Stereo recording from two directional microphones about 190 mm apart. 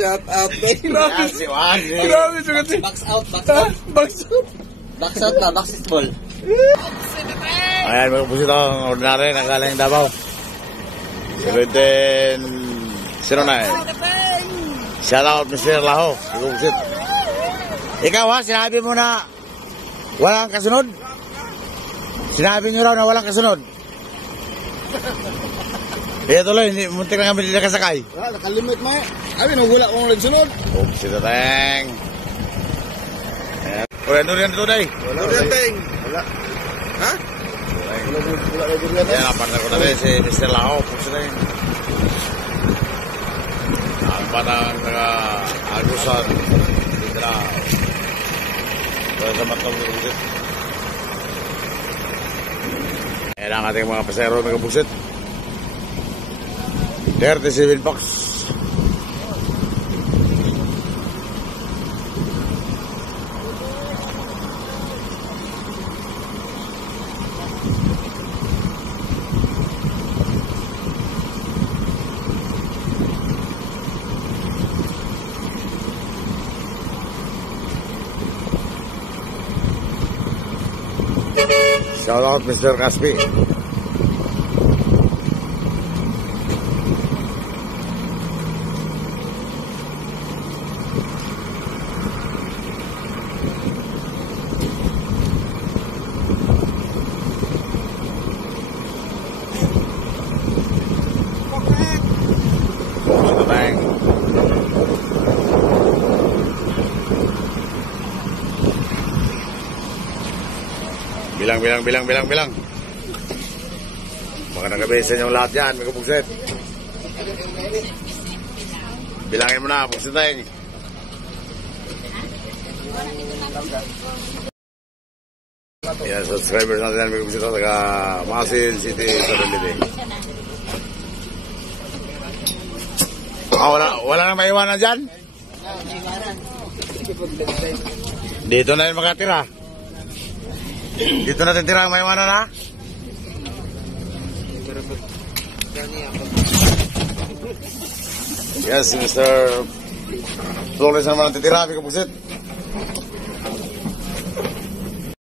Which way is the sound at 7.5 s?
Centre (ahead or behind).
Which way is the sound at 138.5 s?
30° left (ahead or behind).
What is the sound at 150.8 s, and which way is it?
A man's voice, 10° left (ahead or behind).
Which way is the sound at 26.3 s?
5° right (ahead or behind).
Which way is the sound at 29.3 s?
65° left (ahead or behind).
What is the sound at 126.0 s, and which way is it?
Speech, 10° left (ahead or behind).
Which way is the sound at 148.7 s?
15° left (ahead or behind).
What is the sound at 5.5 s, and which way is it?
Speech, 20° right (ahead or behind).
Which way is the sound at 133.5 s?
25° left (ahead or behind).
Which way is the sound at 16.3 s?
15° right (ahead or behind).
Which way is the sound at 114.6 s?
10° left (ahead or behind).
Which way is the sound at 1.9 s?
10° left (ahead or behind).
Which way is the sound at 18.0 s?
Centre (ahead or behind).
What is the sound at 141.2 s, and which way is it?
A man's voice, 15° left (ahead or behind).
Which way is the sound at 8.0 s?
10° left (ahead or behind).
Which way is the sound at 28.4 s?
30° left (ahead or behind).